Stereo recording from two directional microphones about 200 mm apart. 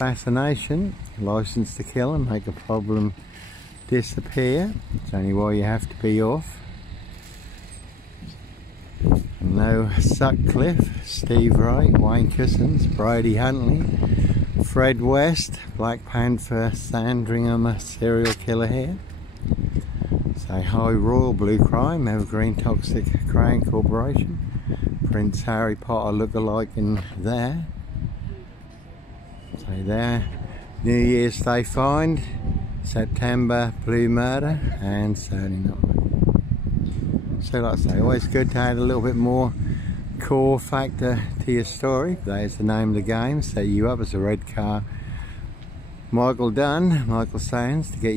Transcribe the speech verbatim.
Assassination, license to kill and make a problem disappear. It's only why you have to be off. No Sutcliffe, Steve Wright, Wayne Couzens, Brady Huntley, Fred West, Black Panther, Sandringham, a serial killer here. Say hi, Royal Blue Crime, Evergreen Toxic Crown Corporation, Prince Harry Potter look-alike in there. Say there, New Year's Day Find, September Blue Murder, and Saturday Night. So like I say, always good to add a little bit more core factor to your story. That is the name of the game, set you up as a red car. Michael Dunn, Michael Sands, to get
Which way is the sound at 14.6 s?
15° left (ahead or behind).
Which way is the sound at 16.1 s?
15° left (ahead or behind).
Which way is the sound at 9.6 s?
20° left (ahead or behind).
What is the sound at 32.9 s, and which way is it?
Speech, 10° left (ahead or behind).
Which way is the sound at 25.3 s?
15° left (ahead or behind).